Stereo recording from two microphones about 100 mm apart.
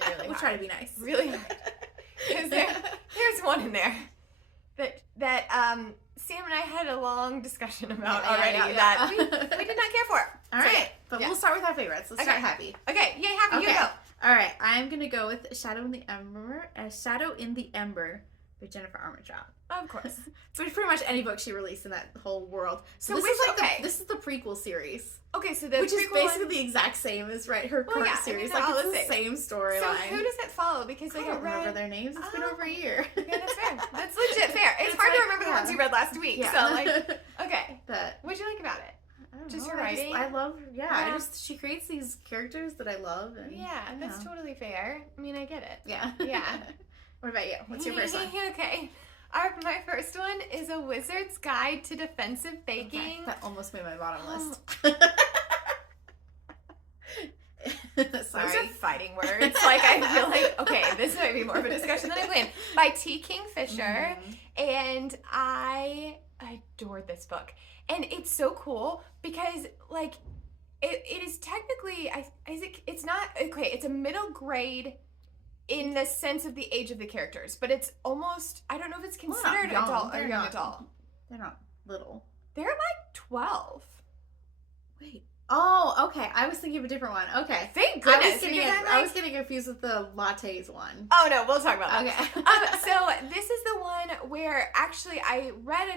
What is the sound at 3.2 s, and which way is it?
A woman's voice, 15° right (ahead or behind).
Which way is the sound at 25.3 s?
20° right (ahead or behind).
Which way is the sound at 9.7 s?
20° right (ahead or behind).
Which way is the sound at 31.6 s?
35° left (ahead or behind).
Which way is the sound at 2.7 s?
45° left (ahead or behind).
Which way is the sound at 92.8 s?
15° right (ahead or behind).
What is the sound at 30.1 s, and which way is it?
A woman's voice, 20° right (ahead or behind).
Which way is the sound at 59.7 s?
25° right (ahead or behind).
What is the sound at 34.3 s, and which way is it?
A woman's voice, 20° right (ahead or behind).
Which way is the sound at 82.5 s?
20° right (ahead or behind).